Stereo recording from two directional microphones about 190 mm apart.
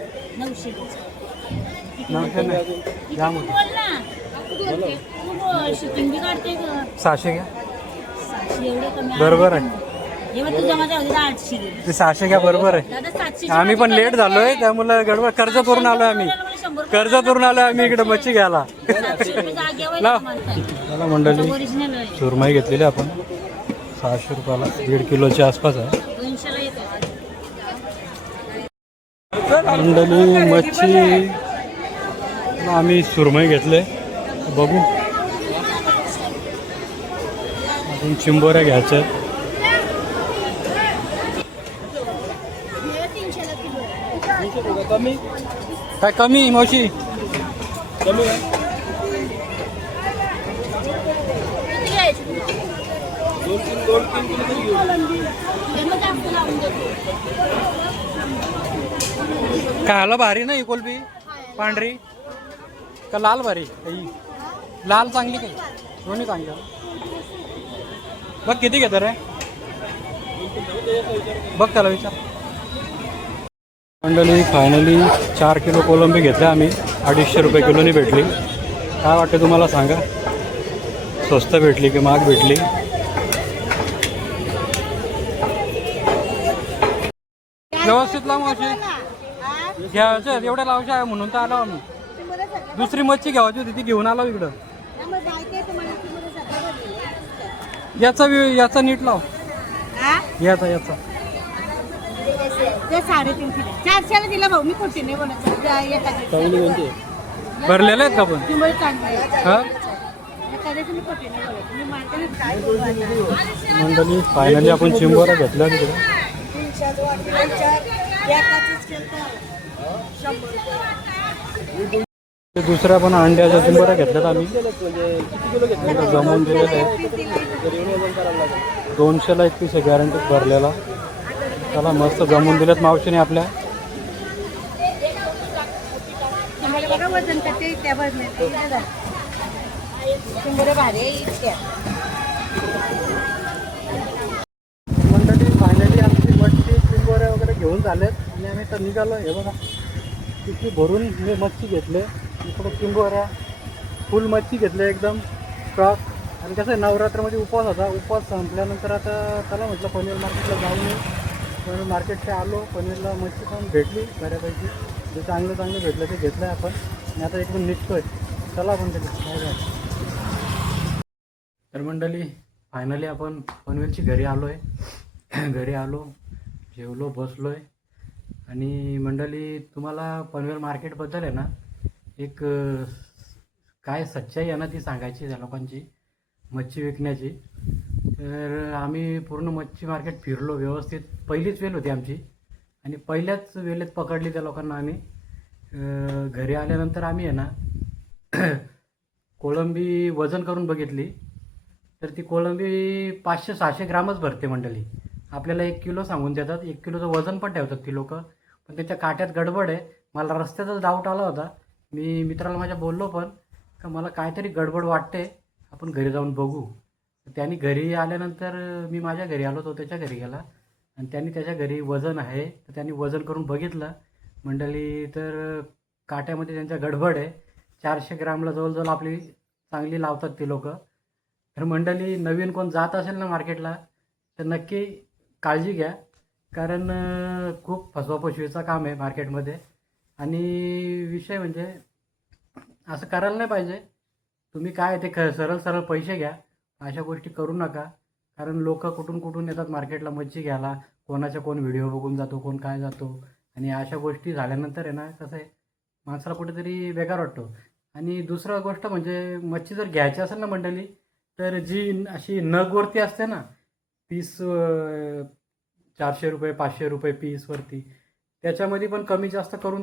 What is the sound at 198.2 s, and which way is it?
Throat clearing, 5° right (ahead or behind).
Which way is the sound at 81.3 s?
Centre (ahead or behind).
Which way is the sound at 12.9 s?
Centre (ahead or behind).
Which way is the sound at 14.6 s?
15° right (ahead or behind).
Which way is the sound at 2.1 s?
10° right (ahead or behind).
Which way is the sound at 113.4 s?
60° left (ahead or behind).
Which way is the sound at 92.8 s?
10° left (ahead or behind).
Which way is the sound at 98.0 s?
5° left (ahead or behind).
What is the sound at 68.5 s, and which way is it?
Speech, 15° right (ahead or behind).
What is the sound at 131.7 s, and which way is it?
Speech, 5° left (ahead or behind).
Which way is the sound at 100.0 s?
Centre (ahead or behind).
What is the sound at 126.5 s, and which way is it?
Speech, 5° right (ahead or behind).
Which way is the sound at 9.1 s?
5° right (ahead or behind).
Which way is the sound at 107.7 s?
Centre (ahead or behind).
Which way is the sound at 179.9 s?
10° right (ahead or behind).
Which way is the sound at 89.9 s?
5° left (ahead or behind).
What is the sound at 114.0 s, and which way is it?
Speech, 5° left (ahead or behind).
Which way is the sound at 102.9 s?
Centre (ahead or behind).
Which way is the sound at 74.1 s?
5° right (ahead or behind).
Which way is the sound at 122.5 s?
5° left (ahead or behind).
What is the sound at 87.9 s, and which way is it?
Speech, 5° left (ahead or behind).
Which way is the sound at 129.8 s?
20° left (ahead or behind).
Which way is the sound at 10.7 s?
Centre (ahead or behind).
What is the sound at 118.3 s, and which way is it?
Speech, 35° left (ahead or behind).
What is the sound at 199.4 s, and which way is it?
Speech, 5° right (ahead or behind).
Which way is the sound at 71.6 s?
15° right (ahead or behind).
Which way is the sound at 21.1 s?
Centre (ahead or behind).